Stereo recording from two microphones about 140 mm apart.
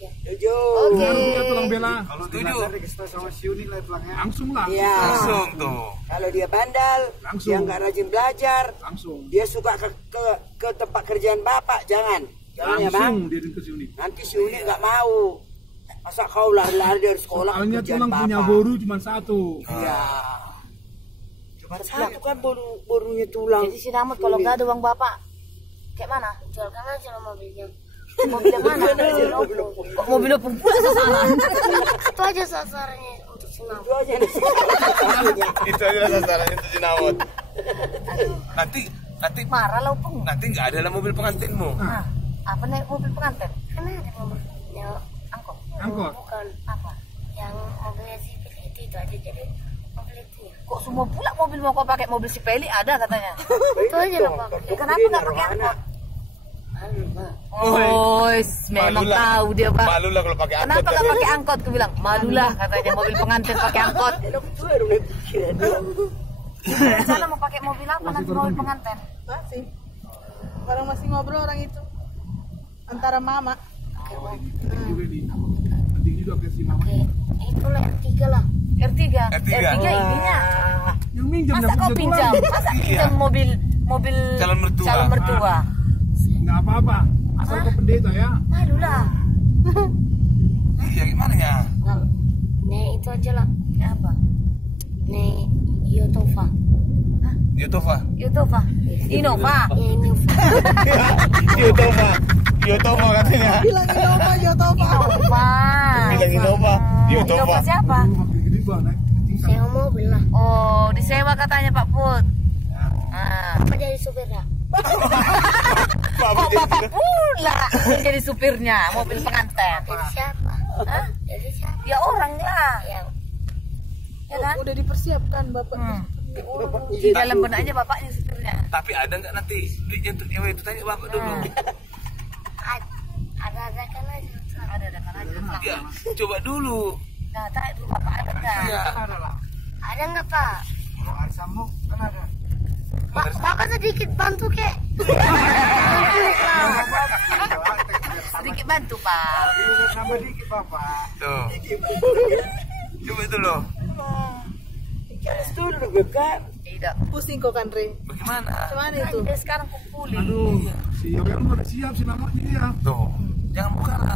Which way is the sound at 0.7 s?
25° right (ahead or behind).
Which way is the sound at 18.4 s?
50° left (ahead or behind).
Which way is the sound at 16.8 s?
75° left (ahead or behind).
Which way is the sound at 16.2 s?
90° left.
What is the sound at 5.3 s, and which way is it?
Speech, 25° left (ahead or behind).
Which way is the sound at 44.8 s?
10° right (ahead or behind).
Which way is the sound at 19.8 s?
90° left.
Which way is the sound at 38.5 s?
40° left (ahead or behind).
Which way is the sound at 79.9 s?
55° left (ahead or behind).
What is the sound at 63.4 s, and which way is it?
Speech, 40° left (ahead or behind).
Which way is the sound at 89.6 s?
40° right (ahead or behind).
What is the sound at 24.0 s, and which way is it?
Speech, 20° right (ahead or behind).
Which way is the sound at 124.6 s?
60° right (ahead or behind).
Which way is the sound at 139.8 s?
10° left (ahead or behind).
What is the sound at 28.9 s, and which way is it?
Speech, 90° left.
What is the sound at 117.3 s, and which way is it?
Music, 10° left (ahead or behind).